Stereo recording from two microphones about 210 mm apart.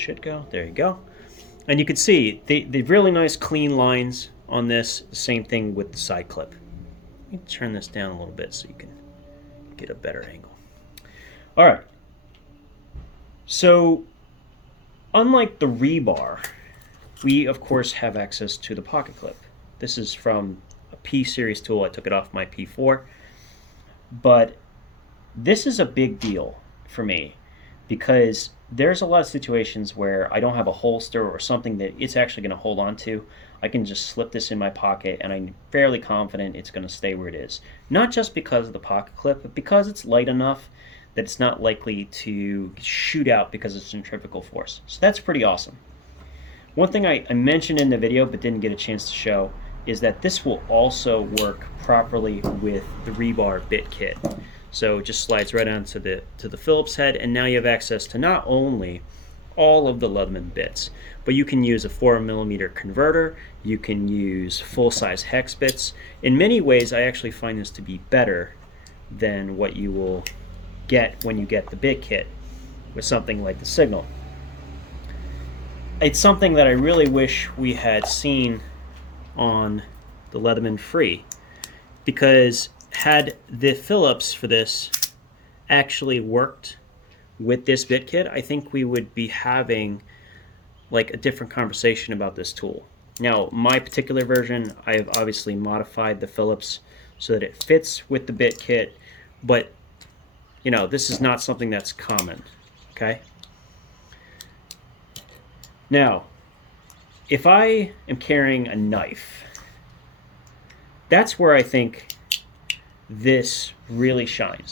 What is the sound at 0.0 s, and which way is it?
Speech, 60° left (ahead or behind).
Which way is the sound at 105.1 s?
25° left (ahead or behind).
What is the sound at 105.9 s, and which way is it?
Speech, 55° left (ahead or behind).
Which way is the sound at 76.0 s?
55° left (ahead or behind).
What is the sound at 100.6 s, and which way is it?
Speech, 55° left (ahead or behind).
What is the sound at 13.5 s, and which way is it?
Speech, 55° left (ahead or behind).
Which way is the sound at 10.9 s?
55° left (ahead or behind).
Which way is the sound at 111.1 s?
55° left (ahead or behind).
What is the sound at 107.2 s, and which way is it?
Speech, 55° left (ahead or behind).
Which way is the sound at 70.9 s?
55° left (ahead or behind).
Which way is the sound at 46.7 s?
60° left (ahead or behind).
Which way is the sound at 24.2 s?
60° left (ahead or behind).